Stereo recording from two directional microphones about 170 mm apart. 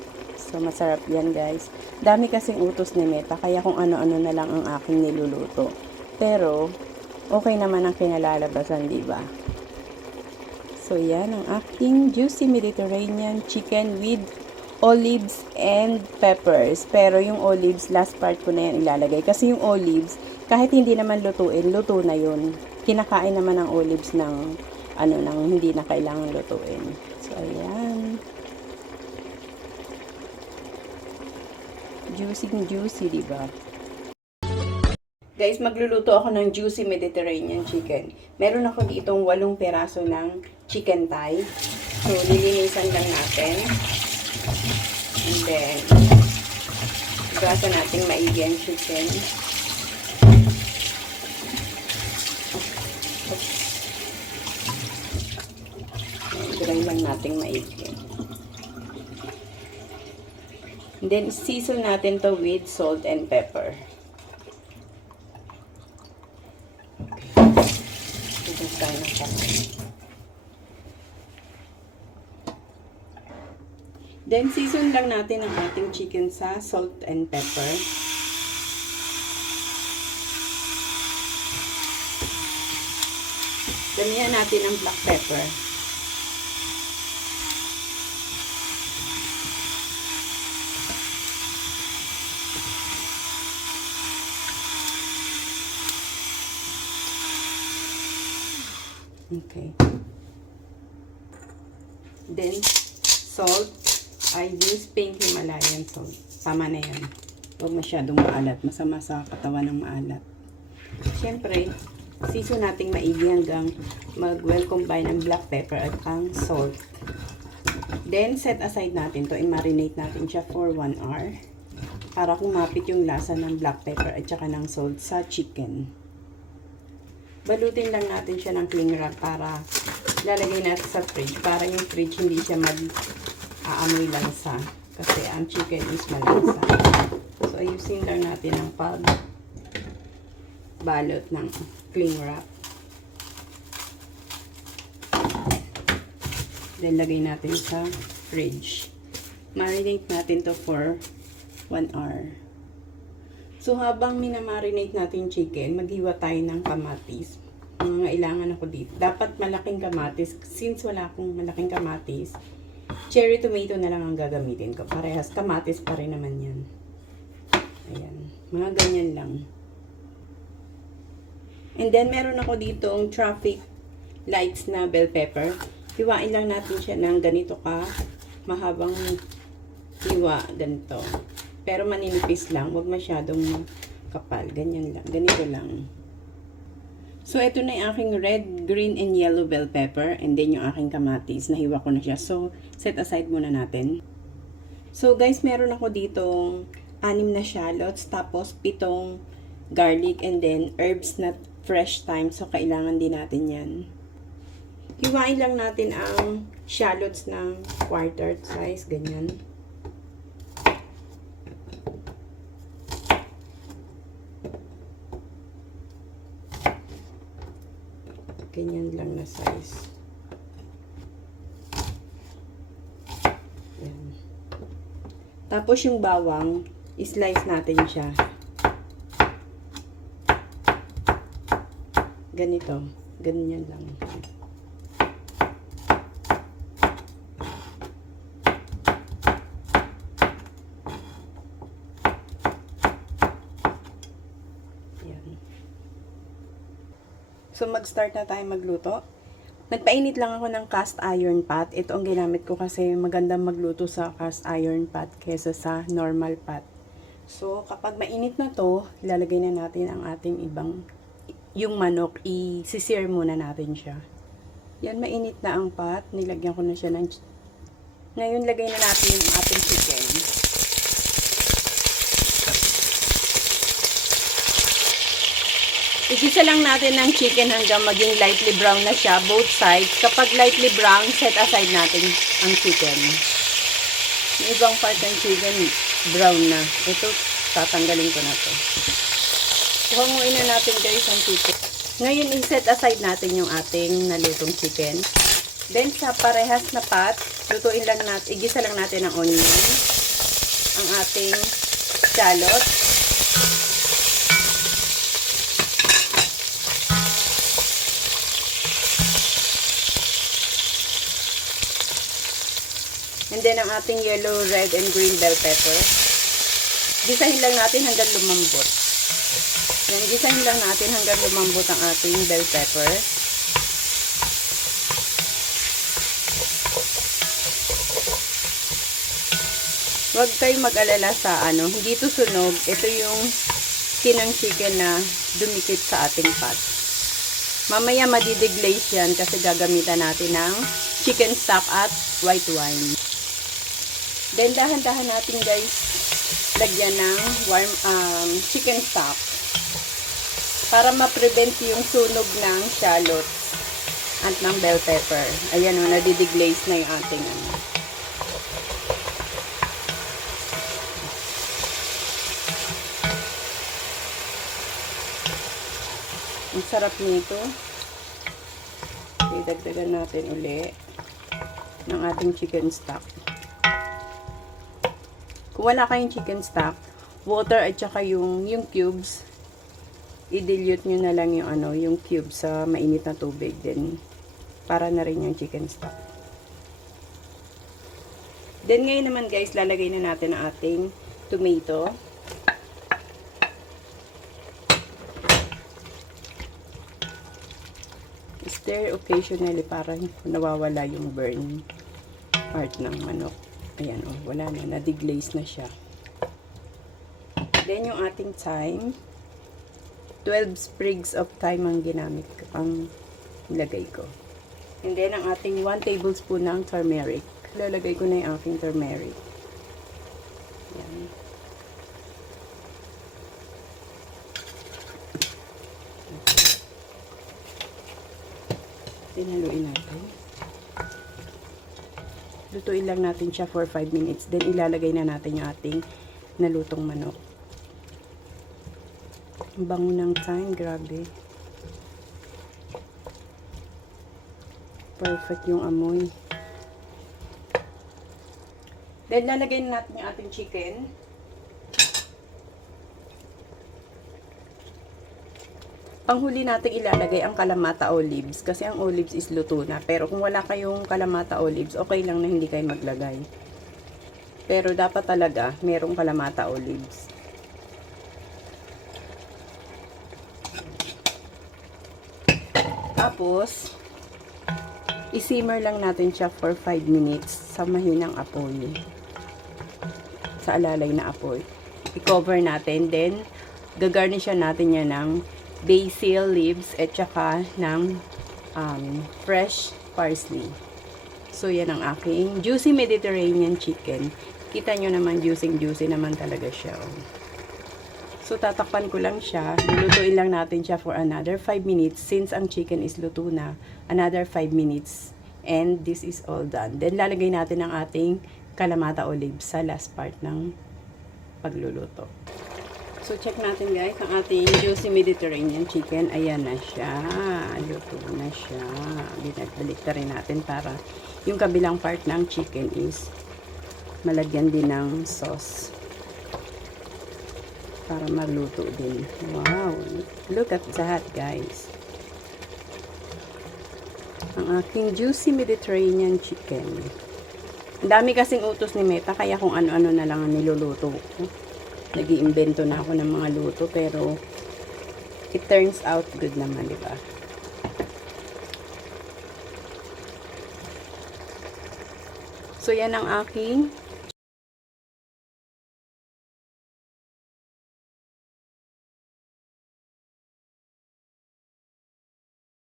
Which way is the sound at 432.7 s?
10° left (ahead or behind).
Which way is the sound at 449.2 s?
30° left (ahead or behind).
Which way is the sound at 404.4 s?
30° left (ahead or behind).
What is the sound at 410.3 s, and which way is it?
Speech, 25° left (ahead or behind).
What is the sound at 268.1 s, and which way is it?
Speech, 10° left (ahead or behind).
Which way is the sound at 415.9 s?
25° left (ahead or behind).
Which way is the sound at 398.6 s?
30° left (ahead or behind).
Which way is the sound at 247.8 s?
25° left (ahead or behind).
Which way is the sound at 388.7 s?
40° left (ahead or behind).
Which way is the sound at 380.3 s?
15° left (ahead or behind).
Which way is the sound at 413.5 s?
10° left (ahead or behind).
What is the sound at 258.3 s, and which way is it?
Speech, 35° left (ahead or behind).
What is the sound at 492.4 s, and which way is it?
Speech, centre (ahead or behind).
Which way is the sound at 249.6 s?
15° left (ahead or behind).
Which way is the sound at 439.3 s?
10° left (ahead or behind).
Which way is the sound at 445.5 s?
20° left (ahead or behind).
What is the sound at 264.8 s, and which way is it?
Speech, 20° left (ahead or behind).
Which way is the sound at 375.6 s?
20° left (ahead or behind).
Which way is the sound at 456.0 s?
20° left (ahead or behind).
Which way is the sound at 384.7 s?
15° left (ahead or behind).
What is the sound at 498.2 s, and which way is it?
Speech, 5° left (ahead or behind).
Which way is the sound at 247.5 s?
15° left (ahead or behind).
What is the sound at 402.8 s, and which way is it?
Speech, 35° left (ahead or behind).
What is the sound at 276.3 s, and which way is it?
Speech, 5° right (ahead or behind).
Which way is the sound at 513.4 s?
45° left (ahead or behind).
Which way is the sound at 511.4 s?
5° right (ahead or behind).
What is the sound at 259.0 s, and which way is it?
Speech, 15° left (ahead or behind).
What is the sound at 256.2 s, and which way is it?
Speech, centre (ahead or behind).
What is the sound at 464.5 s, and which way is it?
A woman's voice, 25° left (ahead or behind).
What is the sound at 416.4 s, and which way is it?
Speech, 15° left (ahead or behind).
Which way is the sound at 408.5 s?
30° left (ahead or behind).